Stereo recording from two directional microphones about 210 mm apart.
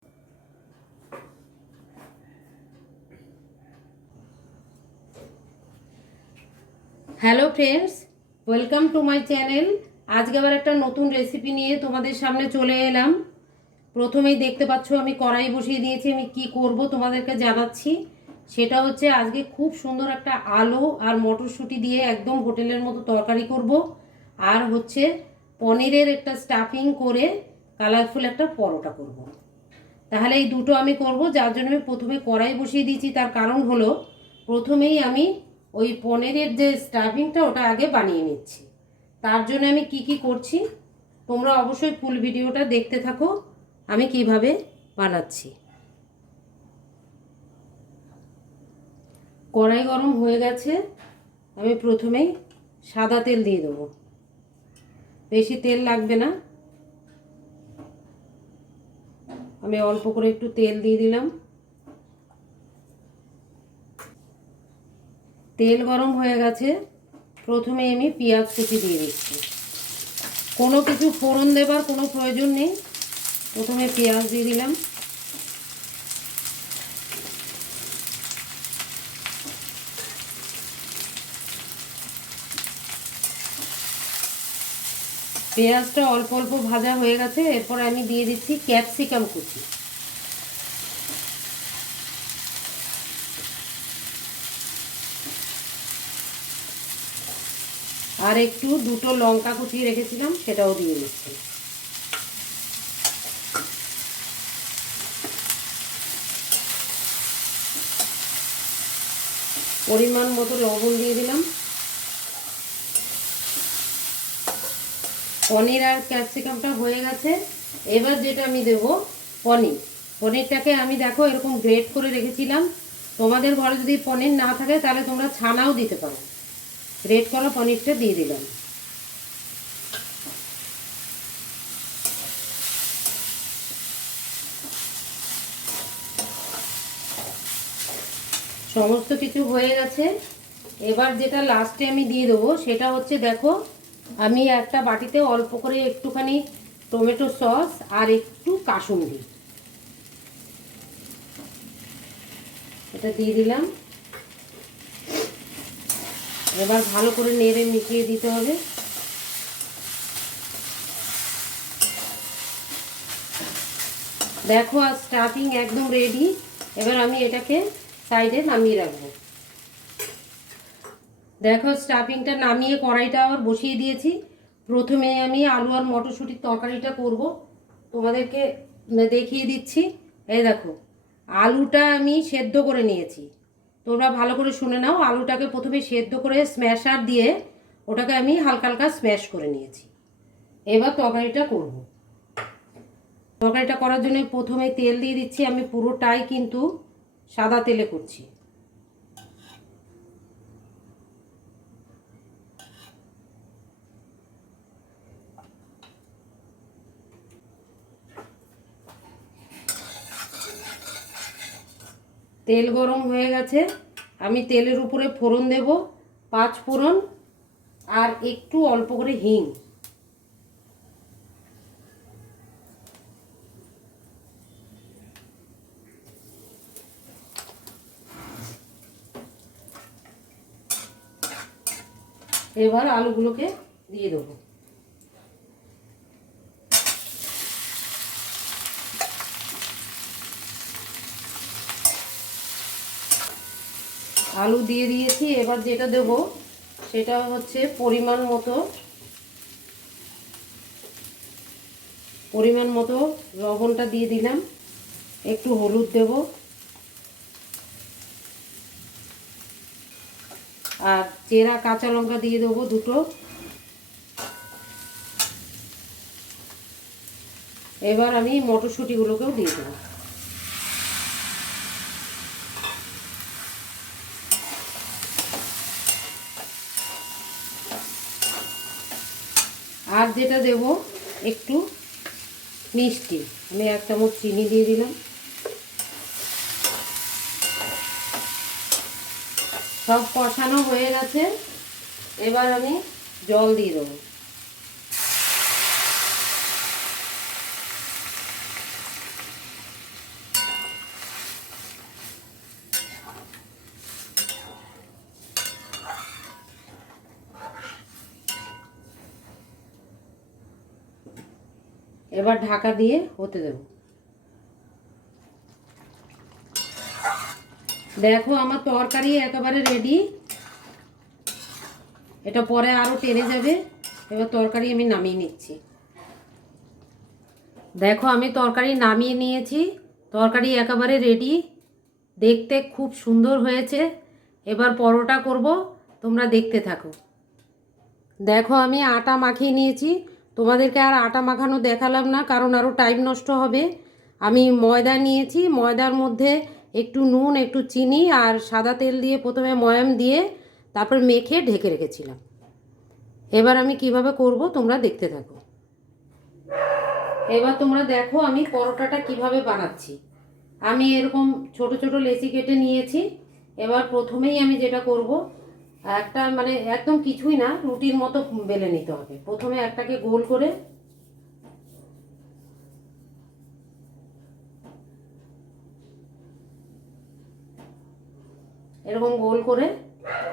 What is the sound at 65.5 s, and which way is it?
Speech, 40° left (ahead or behind).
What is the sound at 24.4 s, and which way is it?
Speech, 45° left (ahead or behind).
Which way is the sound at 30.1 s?
45° left (ahead or behind).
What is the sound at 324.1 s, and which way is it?
Speech, 40° left (ahead or behind).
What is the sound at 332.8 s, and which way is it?
Speech, 5° left (ahead or behind).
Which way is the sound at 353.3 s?
20° left (ahead or behind).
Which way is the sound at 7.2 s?
50° left (ahead or behind).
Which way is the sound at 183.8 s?
40° left (ahead or behind).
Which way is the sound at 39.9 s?
45° left (ahead or behind).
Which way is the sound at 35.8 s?
45° left (ahead or behind).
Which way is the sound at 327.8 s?
5° left (ahead or behind).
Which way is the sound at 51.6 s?
45° left (ahead or behind).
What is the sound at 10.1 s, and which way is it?
A woman's voice, 45° left (ahead or behind).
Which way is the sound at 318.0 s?
45° left (ahead or behind).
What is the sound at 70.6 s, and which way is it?
Speech, 35° left (ahead or behind).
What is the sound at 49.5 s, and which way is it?
A woman's voice, 45° left (ahead or behind).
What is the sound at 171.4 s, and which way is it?
A woman's voice, 50° left (ahead or behind).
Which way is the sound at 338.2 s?
15° left (ahead or behind).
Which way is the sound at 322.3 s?
40° left (ahead or behind).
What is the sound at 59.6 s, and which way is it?
Speech, 35° left (ahead or behind).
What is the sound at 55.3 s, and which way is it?
Speech, 35° left (ahead or behind).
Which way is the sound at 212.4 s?
40° left (ahead or behind).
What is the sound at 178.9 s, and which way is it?
A woman's voice, 45° left (ahead or behind).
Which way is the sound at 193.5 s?
40° left (ahead or behind).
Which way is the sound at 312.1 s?
40° left (ahead or behind).